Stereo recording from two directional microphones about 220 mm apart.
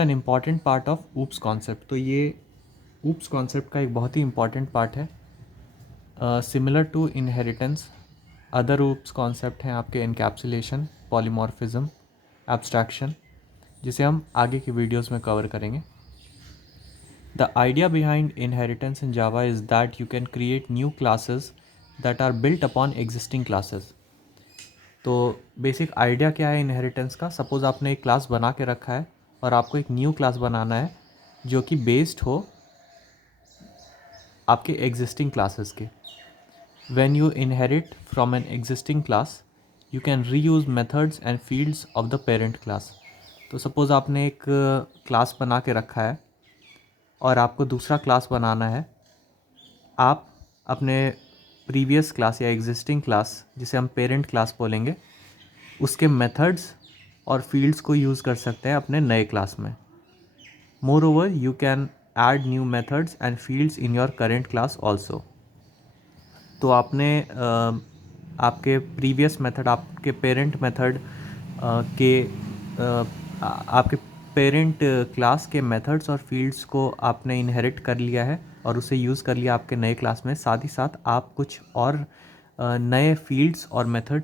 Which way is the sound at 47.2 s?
15° left (ahead or behind).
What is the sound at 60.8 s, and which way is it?
Speech, 10° left (ahead or behind).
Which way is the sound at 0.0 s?
25° left (ahead or behind).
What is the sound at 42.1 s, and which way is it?
Speech, 20° left (ahead or behind).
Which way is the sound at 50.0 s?
15° left (ahead or behind).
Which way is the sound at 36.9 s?
20° left (ahead or behind).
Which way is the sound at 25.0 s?
20° left (ahead or behind).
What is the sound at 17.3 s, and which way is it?
Speech, 25° left (ahead or behind).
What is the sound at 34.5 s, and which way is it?
Speech, 20° left (ahead or behind).